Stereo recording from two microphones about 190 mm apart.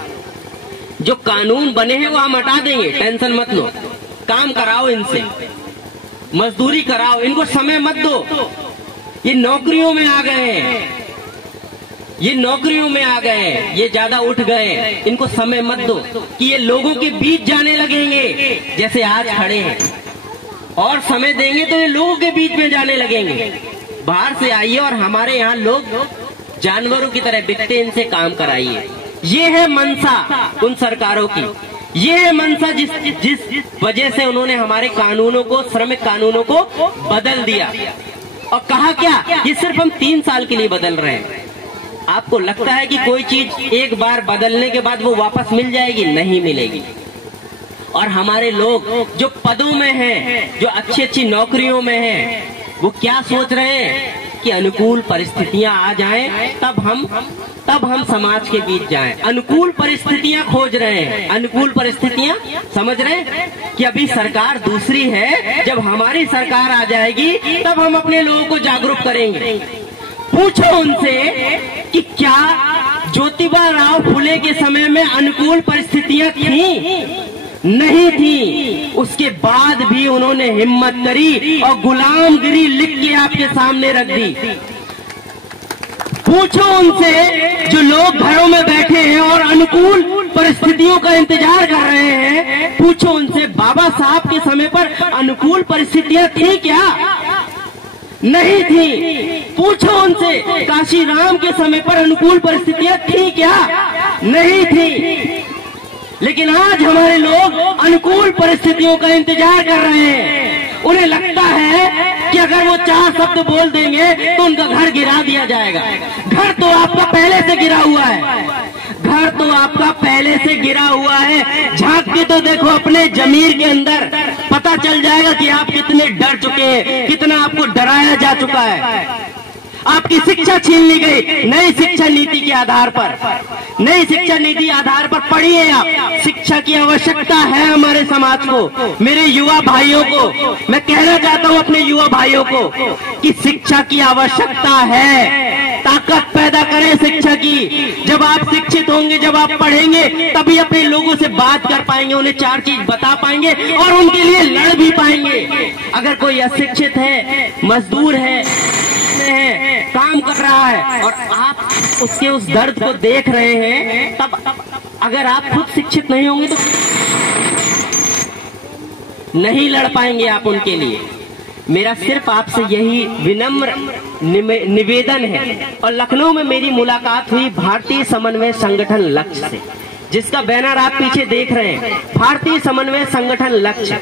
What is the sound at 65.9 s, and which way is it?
A man's voice, 30° left (ahead or behind).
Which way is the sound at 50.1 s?
65° left (ahead or behind).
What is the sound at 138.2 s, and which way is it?
A man's voice, 20° left (ahead or behind).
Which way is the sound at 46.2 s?
65° left (ahead or behind).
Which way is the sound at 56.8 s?
30° left (ahead or behind).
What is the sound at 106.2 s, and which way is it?
A man's voice, 25° left (ahead or behind).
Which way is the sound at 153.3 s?
25° left (ahead or behind).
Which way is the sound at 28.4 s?
60° left (ahead or behind).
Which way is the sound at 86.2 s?
25° left (ahead or behind).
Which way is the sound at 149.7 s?
60° left (ahead or behind).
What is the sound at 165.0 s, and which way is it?
Speech, 25° left (ahead or behind).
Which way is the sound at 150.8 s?
20° left (ahead or behind).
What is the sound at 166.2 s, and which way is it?
Vehicle, 25° left (ahead or behind).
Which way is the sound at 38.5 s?
25° left (ahead or behind).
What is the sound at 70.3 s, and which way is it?
A man's voice, 30° left (ahead or behind).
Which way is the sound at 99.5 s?
25° left (ahead or behind).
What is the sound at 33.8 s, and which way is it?
Speech, 30° left (ahead or behind).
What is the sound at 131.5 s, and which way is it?
A man's voice, 20° left (ahead or behind).